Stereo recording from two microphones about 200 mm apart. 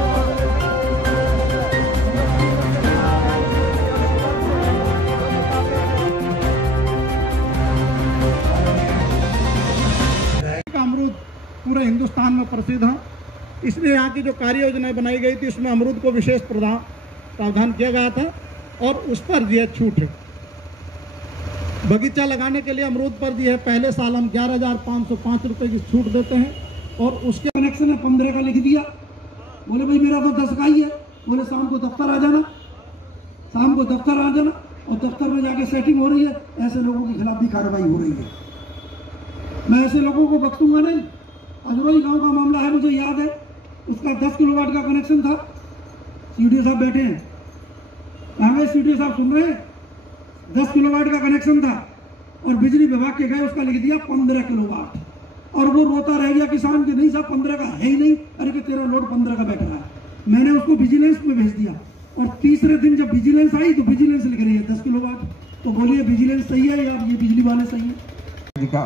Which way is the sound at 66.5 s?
55° left (ahead or behind).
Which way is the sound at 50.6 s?
55° left (ahead or behind).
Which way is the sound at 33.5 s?
55° left (ahead or behind).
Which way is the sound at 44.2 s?
50° left (ahead or behind).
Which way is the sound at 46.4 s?
55° left (ahead or behind).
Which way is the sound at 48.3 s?
55° left (ahead or behind).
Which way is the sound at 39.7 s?
50° left (ahead or behind).